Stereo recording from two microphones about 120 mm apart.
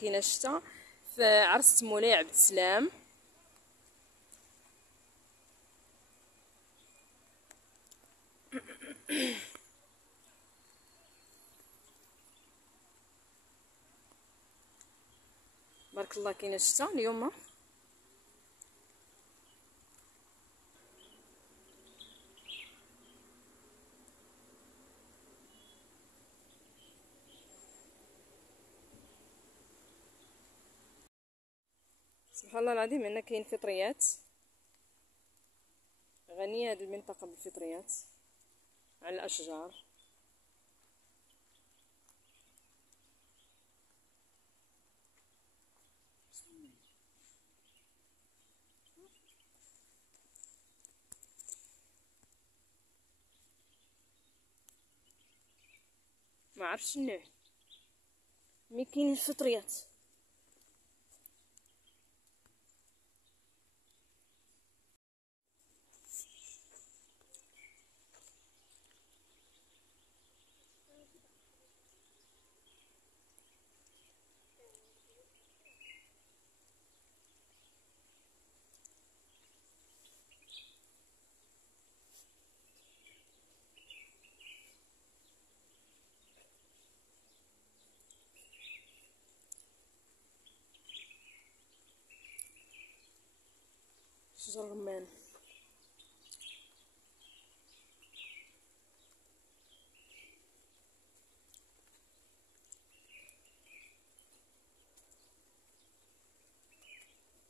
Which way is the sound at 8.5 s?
10° right (ahead or behind).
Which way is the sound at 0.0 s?
25° right (ahead or behind).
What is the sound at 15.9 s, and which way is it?
Speech, 15° right (ahead or behind).